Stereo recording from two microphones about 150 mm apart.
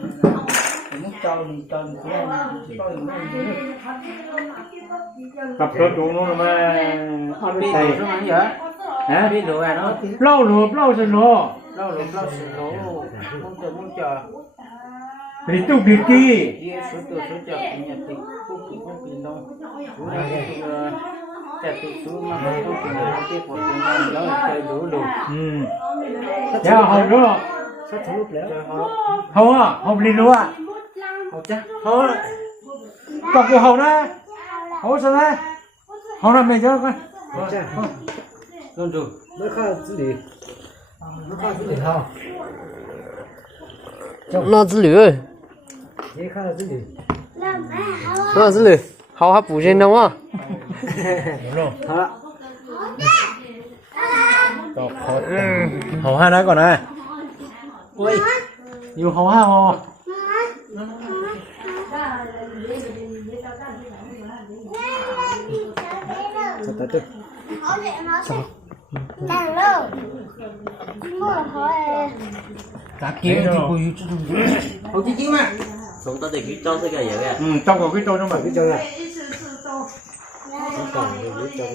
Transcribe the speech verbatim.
Cặp số chúng nó mà ăn đi thầy số mấy vậy? Hả? Đi đồ à nó? Lâu rồi, lâu rồi nó. Lâu rồi, lâu rồi nó. Muốn chờ, muốn chờ. Đi tu đi kia. Đi số tu số chờ nhật thì cũng cũng không bị đâu. Số này thì chạy từ số mà nó không phải là cái của chúng ta nó chơi đủ luôn. Ừ. Dạ học đó. Sao thú lúc léo? Học à? Học đi luôn à? Học chắc. Học. Cọc của học đó. Học sao đấy? Học là mình cho con. Học chắc. Luôn rồi. Nó khá dữ liệu. Nó khá dữ liệu ha. Nó dữ liệu ơi. Nó khá dữ liệu. Nó dữ liệu. Học hấp phụ trên đâu á? Đúng rồi. Hả? Học hai nói còn này. Ui. Nhiều học hai hồ. Sao tới tức? Sao? Đang đâu? Mua hỏi. Cá kiếm thì bùi chút chút. Không chí chí mà. Xong tới thì cái trâu sẽ cái gì vậy? Ừ, trong có cái trâu trong mà cái trâu này.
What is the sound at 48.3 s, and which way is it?
Speech, 25° left (ahead or behind).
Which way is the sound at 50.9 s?
20° left (ahead or behind).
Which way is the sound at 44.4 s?
Centre (ahead or behind).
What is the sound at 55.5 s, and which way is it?
Speech, 5° right (ahead or behind).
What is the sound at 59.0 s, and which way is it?
Speech, 35° right (ahead or behind).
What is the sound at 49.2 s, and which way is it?
Speech, 5° right (ahead or behind).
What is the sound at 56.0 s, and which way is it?
Speech, 10° left (ahead or behind).